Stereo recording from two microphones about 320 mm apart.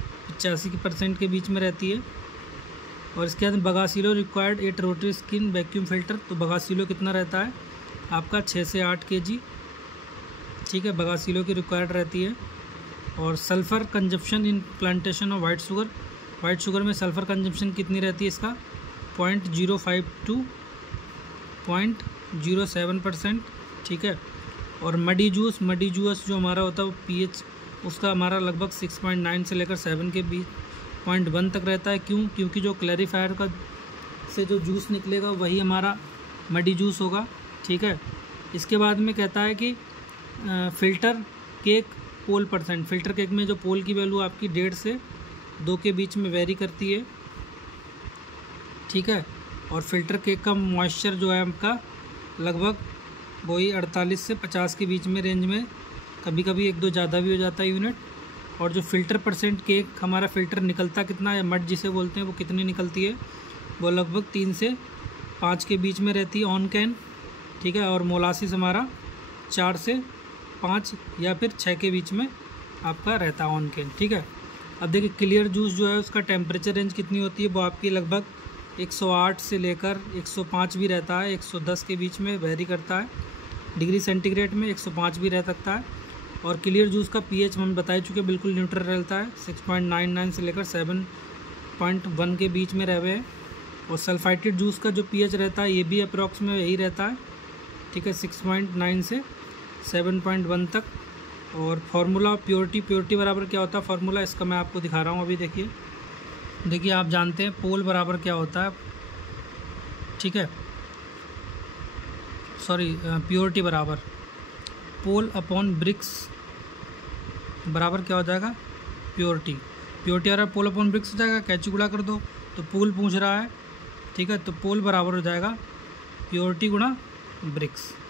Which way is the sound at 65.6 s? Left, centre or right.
Centre.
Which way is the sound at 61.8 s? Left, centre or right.
Left.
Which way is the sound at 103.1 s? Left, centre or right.
Centre.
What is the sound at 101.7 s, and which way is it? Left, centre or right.
Speech, left.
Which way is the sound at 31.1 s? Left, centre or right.
Centre.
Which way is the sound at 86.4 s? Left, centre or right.
Centre.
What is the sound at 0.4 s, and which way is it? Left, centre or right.
Speech, centre.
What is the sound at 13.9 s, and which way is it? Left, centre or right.
Speech, centre.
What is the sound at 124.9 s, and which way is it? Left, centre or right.
A man's voice, centre.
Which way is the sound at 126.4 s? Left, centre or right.
Left.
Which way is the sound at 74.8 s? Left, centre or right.
Centre.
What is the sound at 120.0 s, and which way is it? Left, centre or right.
A man's voice, centre.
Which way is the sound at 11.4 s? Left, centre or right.
Centre.